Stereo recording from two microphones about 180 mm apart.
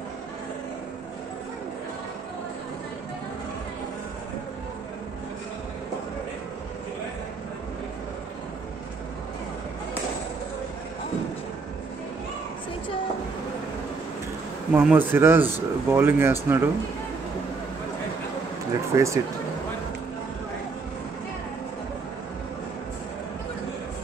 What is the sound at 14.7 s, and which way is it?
Speech, 10° right (ahead or behind).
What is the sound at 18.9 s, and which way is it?
Speech, 15° right (ahead or behind).